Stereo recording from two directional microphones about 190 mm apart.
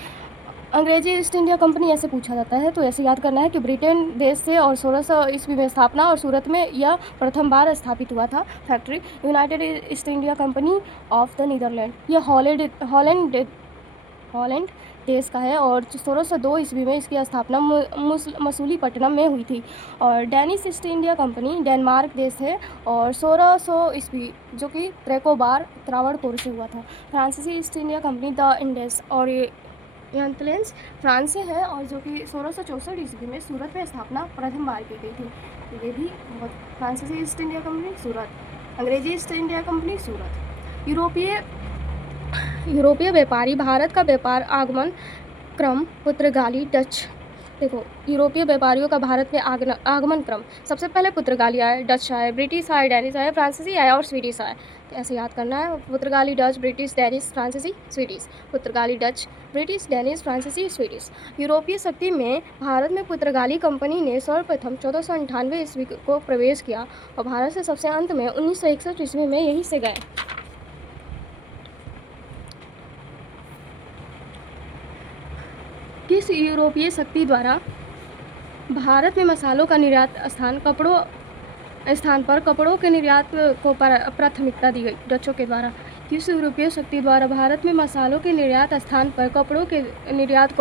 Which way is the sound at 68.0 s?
25° right (ahead or behind).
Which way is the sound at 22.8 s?
25° right (ahead or behind).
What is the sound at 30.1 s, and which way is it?
A woman's voice, 65° right (ahead or behind).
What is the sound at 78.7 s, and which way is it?
Speech, 55° right (ahead or behind).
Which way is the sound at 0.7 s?
30° right (ahead or behind).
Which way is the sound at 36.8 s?
15° right (ahead or behind).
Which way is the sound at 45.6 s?
20° right (ahead or behind).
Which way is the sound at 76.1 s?
60° right (ahead or behind).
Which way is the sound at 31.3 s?
25° right (ahead or behind).